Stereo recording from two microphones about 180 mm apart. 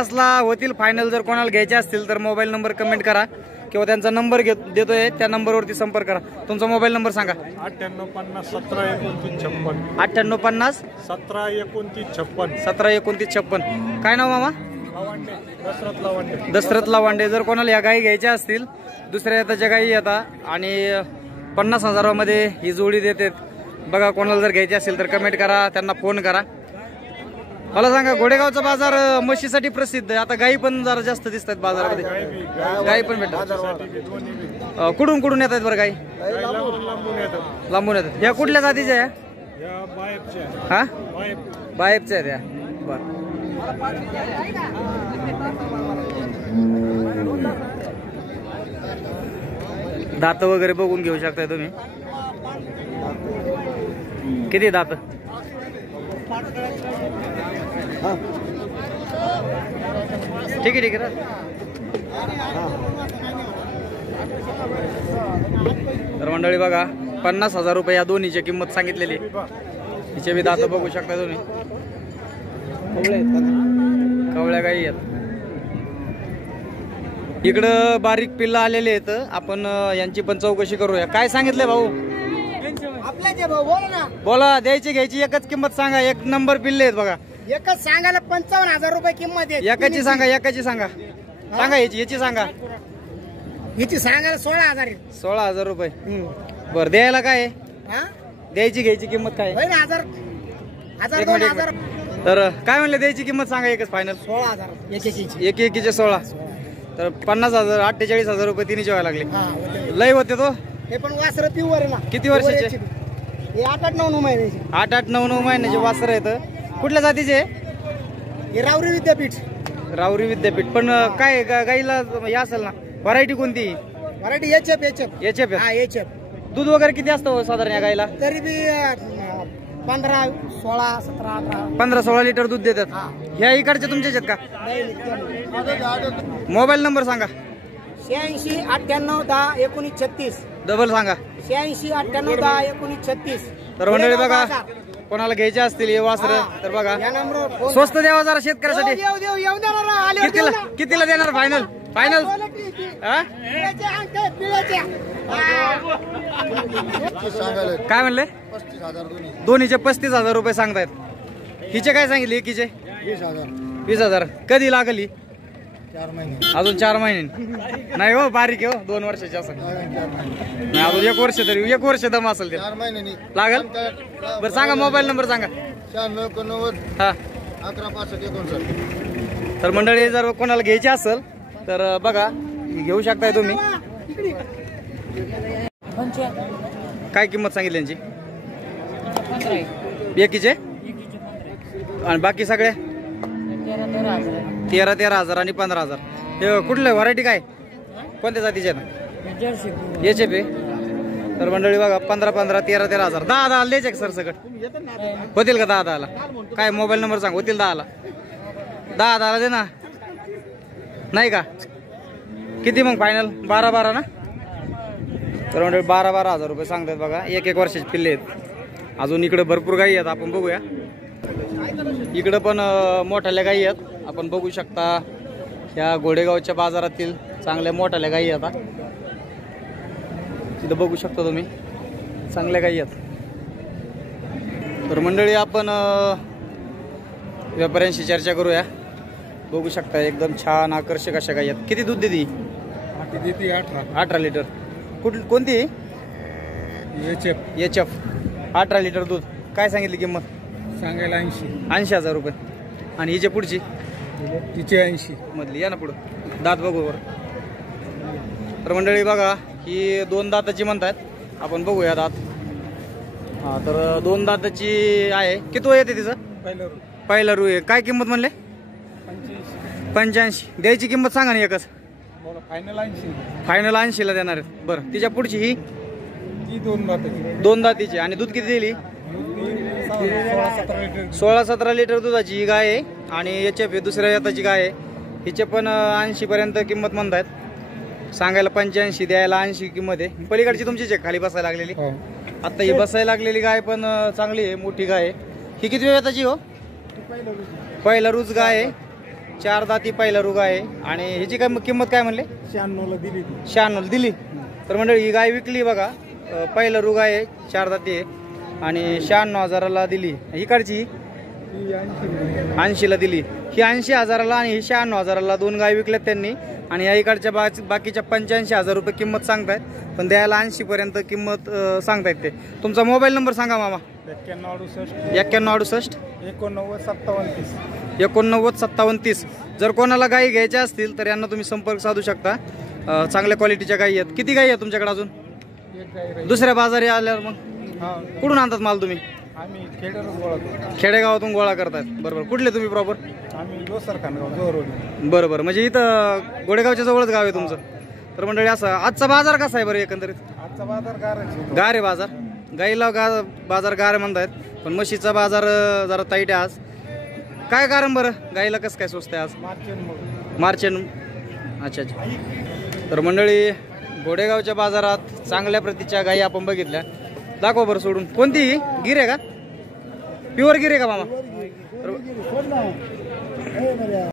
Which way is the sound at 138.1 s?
10° right (ahead or behind).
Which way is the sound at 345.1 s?
Centre (ahead or behind).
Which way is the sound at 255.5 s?
Centre (ahead or behind).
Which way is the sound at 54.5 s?
10° right (ahead or behind).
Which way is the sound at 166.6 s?
Centre (ahead or behind).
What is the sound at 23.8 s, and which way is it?
A man's voice, 5° right (ahead or behind).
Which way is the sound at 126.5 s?
5° right (ahead or behind).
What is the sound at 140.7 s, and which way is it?
Speech, centre (ahead or behind).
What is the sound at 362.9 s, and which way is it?
Speech, centre (ahead or behind).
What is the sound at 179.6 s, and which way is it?
Speech, 5° right (ahead or behind).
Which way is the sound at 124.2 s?
55° right (ahead or behind).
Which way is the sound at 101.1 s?
50° right (ahead or behind).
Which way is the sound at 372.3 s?
45° left (ahead or behind).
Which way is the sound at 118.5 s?
40° right (ahead or behind).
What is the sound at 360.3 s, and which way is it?
Speech, centre (ahead or behind).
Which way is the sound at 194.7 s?
Centre (ahead or behind).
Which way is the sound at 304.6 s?
5° right (ahead or behind).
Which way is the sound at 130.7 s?
25° right (ahead or behind).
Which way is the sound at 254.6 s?
75° right (ahead or behind).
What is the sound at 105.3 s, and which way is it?
Speech, centre (ahead or behind).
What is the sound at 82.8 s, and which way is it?
Speech, 20° right (ahead or behind).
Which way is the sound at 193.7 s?
15° left (ahead or behind).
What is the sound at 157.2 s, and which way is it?
A man's voice, 5° left (ahead or behind).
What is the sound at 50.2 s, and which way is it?
A man's voice, 10° right (ahead or behind).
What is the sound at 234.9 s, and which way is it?
Speech, centre (ahead or behind).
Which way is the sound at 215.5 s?
10° right (ahead or behind).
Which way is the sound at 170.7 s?
5° right (ahead or behind).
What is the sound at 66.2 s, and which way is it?
A man's voice, 5° right (ahead or behind).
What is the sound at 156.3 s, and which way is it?
Speech, 40° right (ahead or behind).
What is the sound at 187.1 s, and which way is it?
Speech, 5° right (ahead or behind).